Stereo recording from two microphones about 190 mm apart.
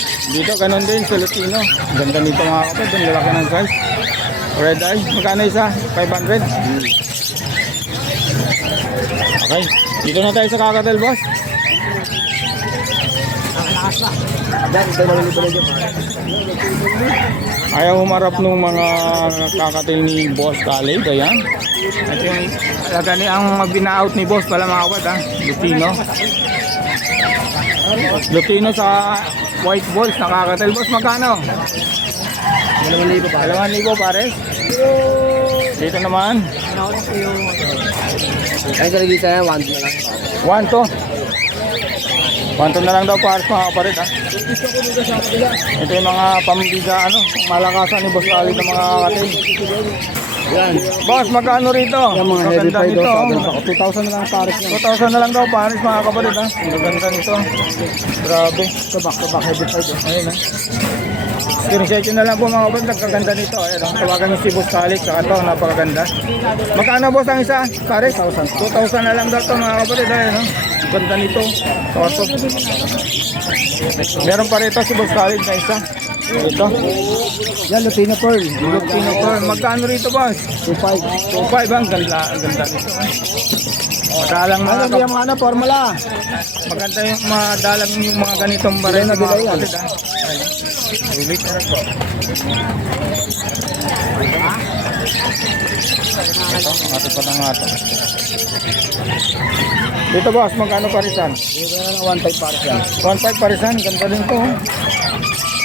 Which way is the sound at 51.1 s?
5° right (ahead or behind).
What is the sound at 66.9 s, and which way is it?
Speech, 15° right (ahead or behind).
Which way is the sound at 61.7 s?
20° right (ahead or behind).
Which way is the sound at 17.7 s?
20° right (ahead or behind).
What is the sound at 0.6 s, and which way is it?
Speech, 15° right (ahead or behind).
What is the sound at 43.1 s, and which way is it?
Speech, 5° left (ahead or behind).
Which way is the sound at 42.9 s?
5° right (ahead or behind).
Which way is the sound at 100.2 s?
15° right (ahead or behind).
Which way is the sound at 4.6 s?
20° right (ahead or behind).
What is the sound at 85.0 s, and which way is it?
Speech, 30° left (ahead or behind).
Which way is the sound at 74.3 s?
5° right (ahead or behind).